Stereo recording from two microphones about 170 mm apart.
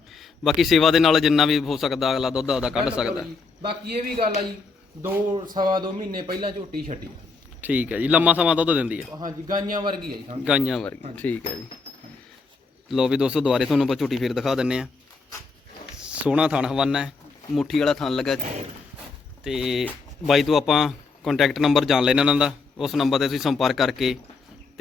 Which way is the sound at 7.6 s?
10° right (ahead or behind).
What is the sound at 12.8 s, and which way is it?
A man's voice, 5° right (ahead or behind).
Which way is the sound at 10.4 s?
5° right (ahead or behind).